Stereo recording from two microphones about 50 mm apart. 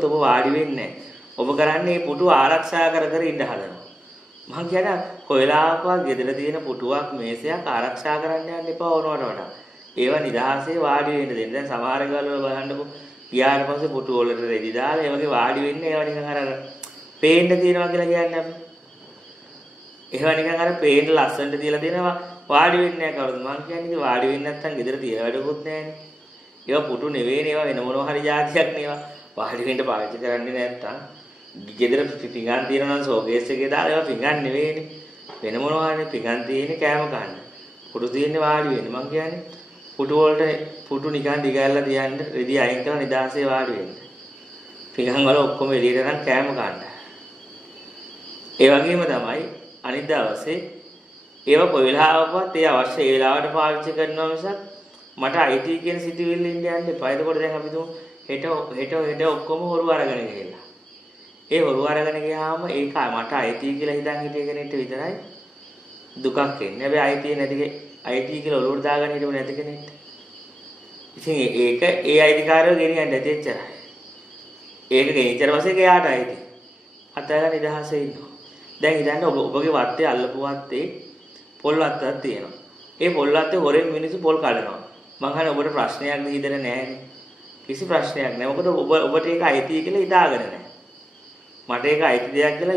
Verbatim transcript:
ඔබ වාඩි වෙන්නේ ඔබ කරන්නේ මේ පුටුව ආරක්ෂා කර කර ඉඳ හදනවා. මම කියන්නේ කොයලාවකවත් ගෙදර තියෙන පුටුවක් මේසයක් ආරක්ෂා කරන්න යන්න එපා ඕනවට වඩා. ඒවා නිදහසේ වාඩි වෙන්න දෙන්න. දැන් සමහර ගෙවල් වල බලන්නකො ගියාට පස්සේ පුටුව වලට රෙදි දාලා ඒ වගේ වාඩි වෙන්න ඒවා නිකන් අර පේන්න තියනවා කියලා කියන්නේ අපි. ඒවා නිකන් අර පේන්න ලස්සනට තියලා දෙනවා වාඩි වෙන්නේ නැහැ කවුරුද. මම කියන්නේ වාඩි වෙන්නේ නැත්තම් ගෙදර තියලා වැඩකුත් නැහැනේ. ඒවා පුටු නෙවෙයි ඒවා වෙන මොනවා හරි જાතියක් නේවා. වාඩි වෙන්න පාවිච්චි කරන්නේ නැත්තම් ගෙදර පිඟන් තියනවා නම් ෂෝකේස් එකේ දාලා ඒවා පිඟන් නෙවෙයිනේ. වෙන මොනවා හරි පිඟන් තියෙන්නේ කෑම කන්න. පුටු තියෙන්නේ වාඩි වෙන්න. මම කියන්නේ පුටු වලට පුටු නිකන් දිගහැරලා තියන්න රෙදි අයින් කරලා නිදාසේ වාඩි වෙන්න. පිඟන් වල ඔක්කොම එළියට නම් කෑම කන්න. ඒ වගේම තමයි අනිත් දවසේ ඒව කොයි වෙලාවකවත් ඒ අවශ්‍ය ඒ වෙලාවට පාවිච්චි කරනවා මිසක් මට අයිති කියන සිතුවිල්ල ඉන්න යන්න එපා. එතකොට දැන් අපි තුමු හෙට හෙට හෙට ඔක්කොම හොරු අරගෙන ගිහලා. ඒ හොරු අරගෙන ගියාම ඒක මට අයිති කියලා හිතන් හිටිය කෙනෙක්ට විතරයි දුකක් එන්නේ. හැබැයි අයිති නැති අයිති කියලා ඔලුවට දාගෙන හිටපු නැති කෙනෙක්ට. ඉතින් ඒක ඒ අයිතිකාරයෝ ගෙනියන්න නැති එච්චරයි. ඒක ගෙනිච්චර පස්සේ එයාට අයිති. අතහැරලා නිදහසේ ඉන්නවා. දැන් හිතන්න ඔබ ඔබගේ වත්තේ අල්ලපු වත්තේ පොල් වත්තක් තියෙනවා. ඒ පොල් වත්තේ හොරෙන් මිනිස්සු පොල් කඩනවා. මං අහන්නේ ඔබට ප්‍රශ්නයක් නේදර නැහැනේ. කිසි ප්‍රශ්නයක් නැහැ. මොකද ඔබ ඔබට ඒක අයිති කියලා හිතාගෙන නැහැ. මට ඒක අයිති දෙයක් කියලා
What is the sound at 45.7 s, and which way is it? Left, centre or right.
A man's voice, centre.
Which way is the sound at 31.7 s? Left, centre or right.
Centre.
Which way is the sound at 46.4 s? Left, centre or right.
Centre.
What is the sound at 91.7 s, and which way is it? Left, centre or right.
A man's voice, centre.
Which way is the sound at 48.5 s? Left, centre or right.
Centre.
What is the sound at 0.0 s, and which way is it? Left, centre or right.
A man's voice, centre.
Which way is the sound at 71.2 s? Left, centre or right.
Centre.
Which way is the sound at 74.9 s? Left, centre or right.
Centre.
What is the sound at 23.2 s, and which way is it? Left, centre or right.
A man's voice, centre.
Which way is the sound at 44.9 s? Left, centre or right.
Centre.